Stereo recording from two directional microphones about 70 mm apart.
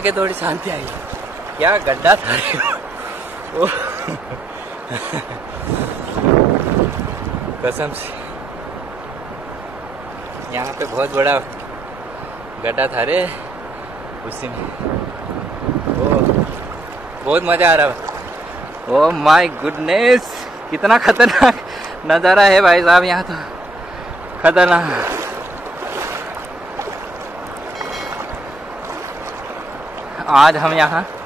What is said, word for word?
के थोड़ी शांति आई। क्या गड्ढा था वो कसम से यहाँ पे बहुत बड़ा गड्ढा था रे उसी में। ओ बहुत मजा आ रहा। ओ माय गुडनेस कितना खतरनाक नज़ारा है भाई साहब, यहाँ तो खतरनाक। आज हम यहाँ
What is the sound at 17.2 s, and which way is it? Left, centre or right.
A man's voice, centre.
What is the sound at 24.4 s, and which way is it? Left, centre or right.
Speech, right.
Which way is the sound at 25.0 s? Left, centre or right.
Right.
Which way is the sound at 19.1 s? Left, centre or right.
Centre.